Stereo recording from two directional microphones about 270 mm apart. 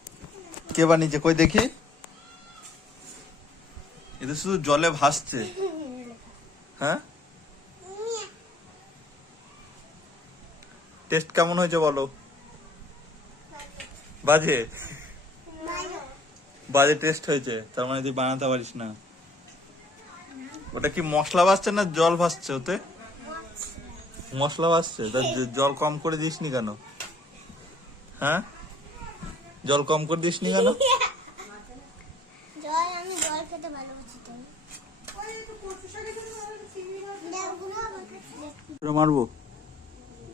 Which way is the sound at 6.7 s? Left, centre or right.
Centre.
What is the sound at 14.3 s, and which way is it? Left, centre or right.
A man's voice, centre.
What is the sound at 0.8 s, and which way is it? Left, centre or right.
A man's voice, centre.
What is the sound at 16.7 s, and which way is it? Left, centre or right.
A man's voice, centre.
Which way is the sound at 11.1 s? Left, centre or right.
Centre.